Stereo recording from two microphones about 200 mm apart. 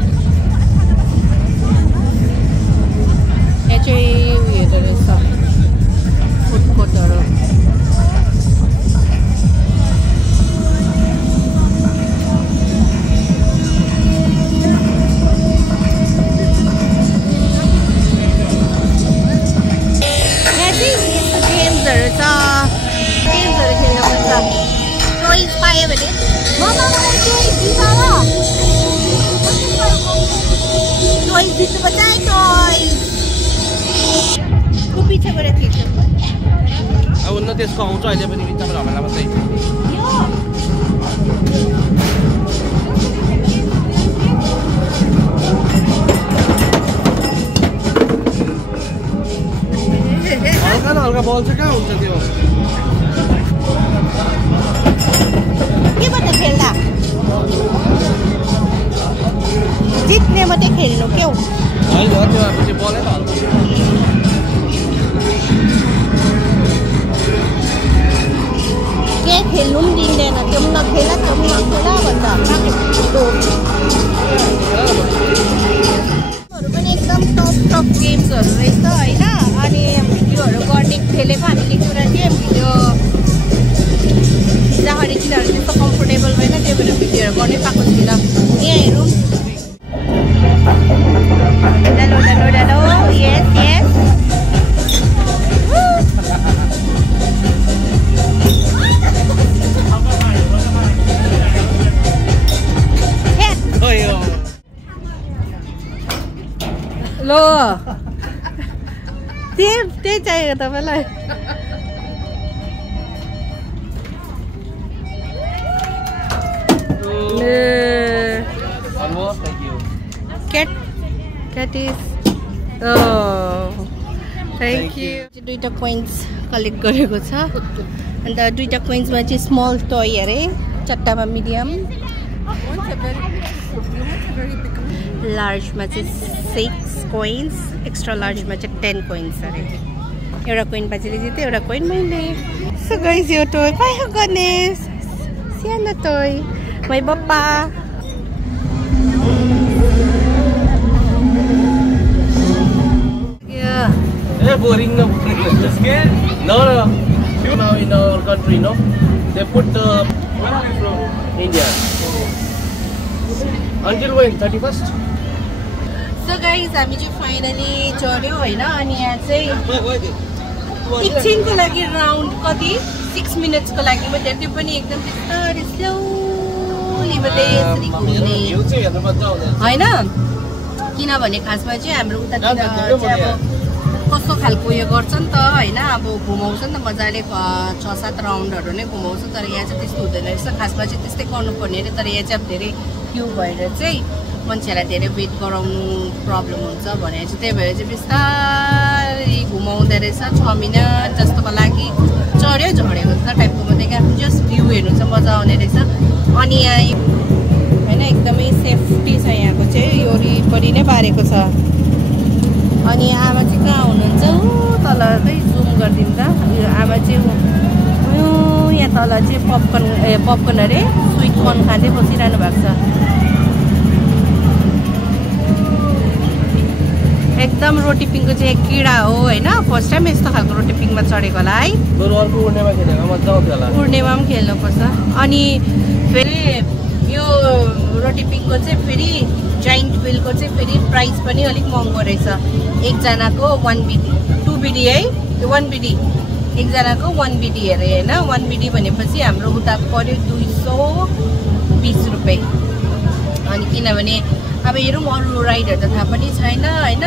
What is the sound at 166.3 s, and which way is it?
Speech, 5° left (ahead or behind).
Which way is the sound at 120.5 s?
Centre (ahead or behind).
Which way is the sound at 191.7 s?
Centre (ahead or behind).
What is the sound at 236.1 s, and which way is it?
Music, 5° left (ahead or behind).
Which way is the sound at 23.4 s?
10° left (ahead or behind).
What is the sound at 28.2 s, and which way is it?
Music, 55° left (ahead or behind).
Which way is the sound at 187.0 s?
Centre (ahead or behind).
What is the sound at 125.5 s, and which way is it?
Speech, 20° right (ahead or behind).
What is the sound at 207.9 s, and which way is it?
Speech, 30° right (ahead or behind).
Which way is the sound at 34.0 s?
35° left (ahead or behind).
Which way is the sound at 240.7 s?
Centre (ahead or behind).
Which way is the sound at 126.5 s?
35° right (ahead or behind).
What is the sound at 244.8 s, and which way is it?
Speech, centre (ahead or behind).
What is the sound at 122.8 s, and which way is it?
Music, 10° right (ahead or behind).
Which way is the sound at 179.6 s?
Centre (ahead or behind).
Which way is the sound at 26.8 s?
50° left (ahead or behind).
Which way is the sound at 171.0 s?
5° left (ahead or behind).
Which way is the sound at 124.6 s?
Centre (ahead or behind).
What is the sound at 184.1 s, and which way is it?
Speech, 5° left (ahead or behind).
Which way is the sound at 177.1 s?
5° left (ahead or behind).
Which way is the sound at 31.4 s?
15° left (ahead or behind).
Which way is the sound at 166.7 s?
20° left (ahead or behind).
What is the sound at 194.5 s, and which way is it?
Speech, centre (ahead or behind).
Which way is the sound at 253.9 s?
Centre (ahead or behind).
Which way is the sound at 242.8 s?
Centre (ahead or behind).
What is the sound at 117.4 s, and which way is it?
Music, 10° right (ahead or behind).